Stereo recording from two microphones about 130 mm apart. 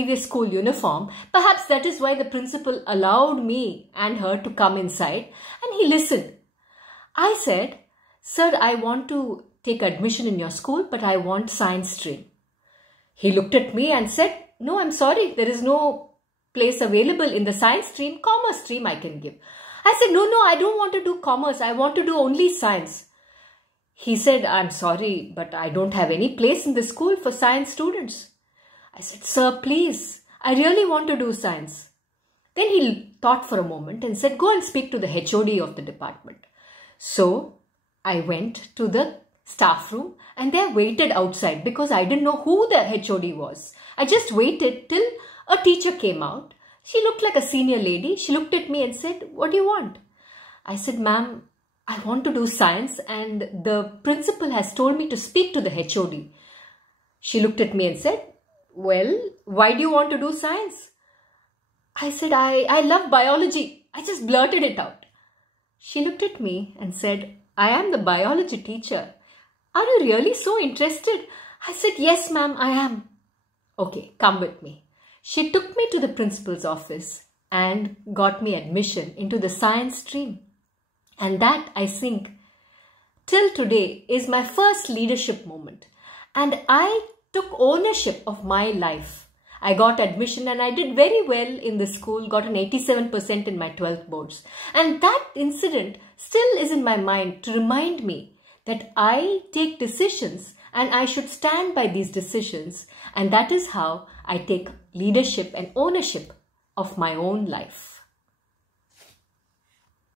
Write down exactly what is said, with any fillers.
school uniform. Perhaps that is why the principal allowed me and her to come inside, and he listened. I said, "Sir, I want to take admission in your school, but I want science stream." He looked at me and said, "No, I'm sorry, there is no place available in the science stream. Commerce stream I can give." I said, "No, no, I don't want to do commerce. I want to do only science." He said, "I'm sorry, but I don't have any place in the school for science students." I said, "Sir, please, I really want to do science." Then he thought for a moment and said, "Go and speak to the H O D of the department." So I went to the staff room and there waited outside because I didn't know who the H O D was. I just waited till a teacher came out. She looked like a senior lady. She looked at me and said, "What do you want?" I said, "Ma'am, I want to do science and the principal has told me to speak to the H O D. She looked at me and said, "Well, why do you want to do science?" I said, I, I love biology. I just blurted it out. She looked at me and said, "I am the biology teacher. Are you really so interested?" I said, "Yes, ma'am, I am." "Okay, come with me." She took me to the principal's office and got me admission into the science stream. And that, I think, till today is my first leadership moment. And I took ownership of my life. I got admission and I did very well in the school, got an eighty-seven percent in my twelfth boards. And that incident still is in my mind to remind me that I take decisions and I should stand by these decisions. And that is how I take leadership and ownership of my own life.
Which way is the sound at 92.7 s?
45° left (ahead or behind).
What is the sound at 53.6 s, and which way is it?
A woman's voice, 40° left (ahead or behind).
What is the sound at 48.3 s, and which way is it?
A woman's voice, 40° left (ahead or behind).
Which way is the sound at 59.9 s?
45° left (ahead or behind).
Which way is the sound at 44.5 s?
45° left (ahead or behind).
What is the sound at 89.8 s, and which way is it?
A woman's voice, 45° left (ahead or behind).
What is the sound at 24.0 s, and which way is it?
Speech, 45° left (ahead or behind).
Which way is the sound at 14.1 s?
45° left (ahead or behind).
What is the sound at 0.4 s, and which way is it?
A woman's voice, 45° left (ahead or behind).